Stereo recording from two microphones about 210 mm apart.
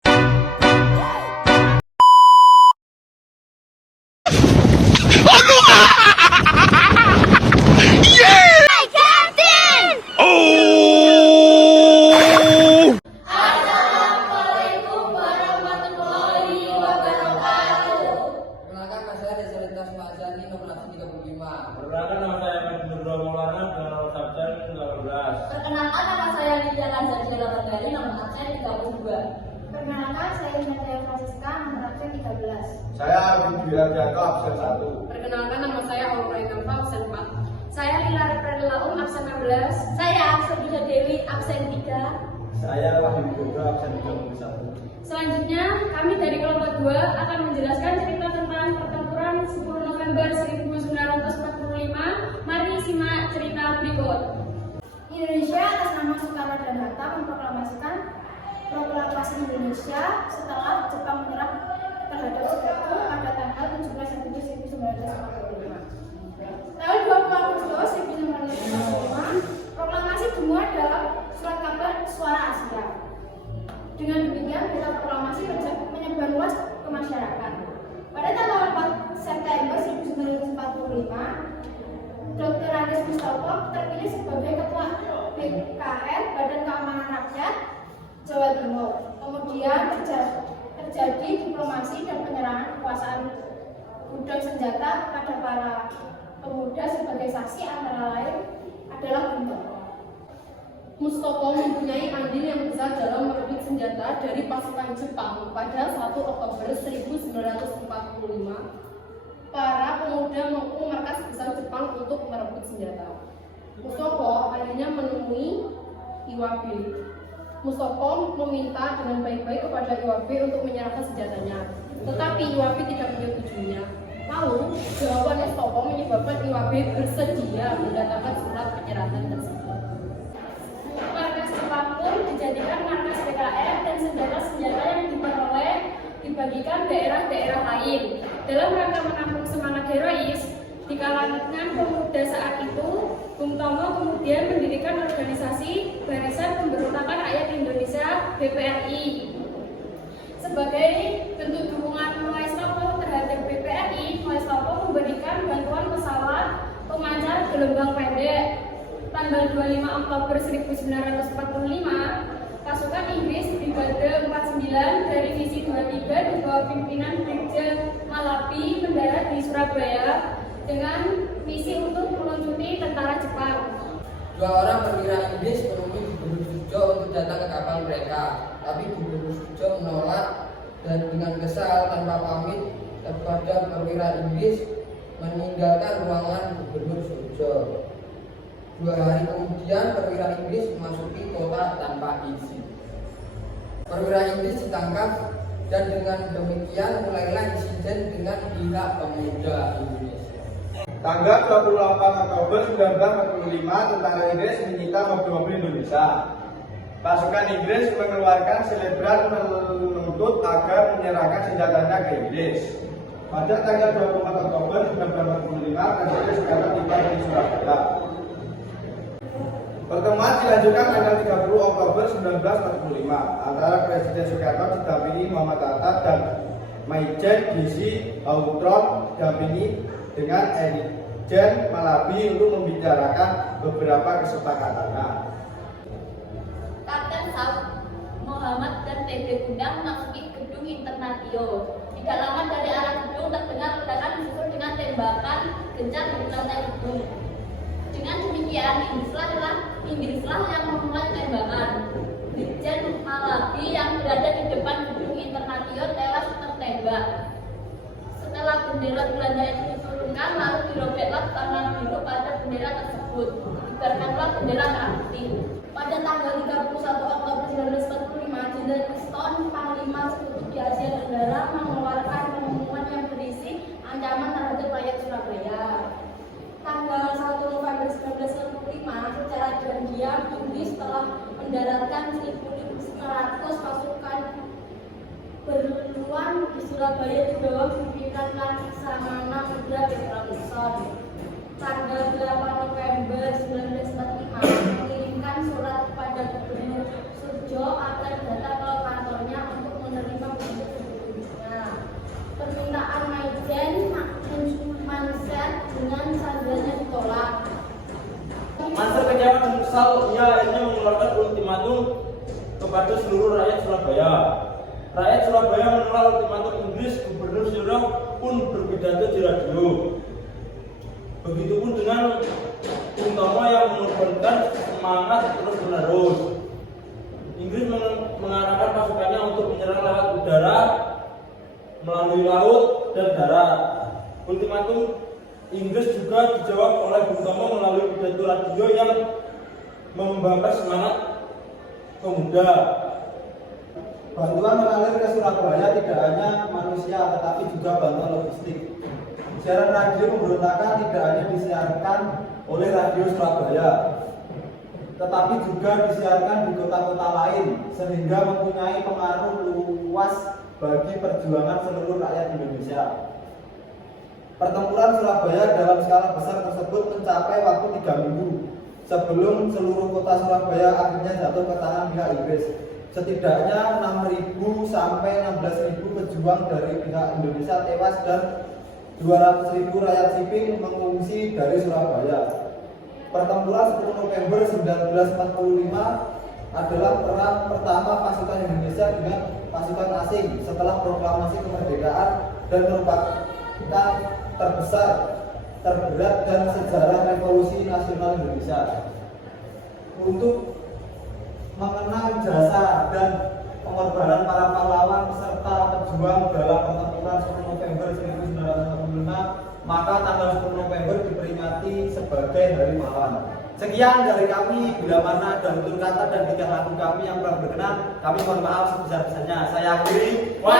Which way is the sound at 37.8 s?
Centre (ahead or behind).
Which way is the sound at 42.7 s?
Centre (ahead or behind).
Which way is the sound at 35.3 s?
Centre (ahead or behind).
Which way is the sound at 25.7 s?
15° right (ahead or behind).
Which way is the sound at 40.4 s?
Centre (ahead or behind).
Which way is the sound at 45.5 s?
Centre (ahead or behind).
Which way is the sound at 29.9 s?
15° right (ahead or behind).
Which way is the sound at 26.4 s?
15° right (ahead or behind).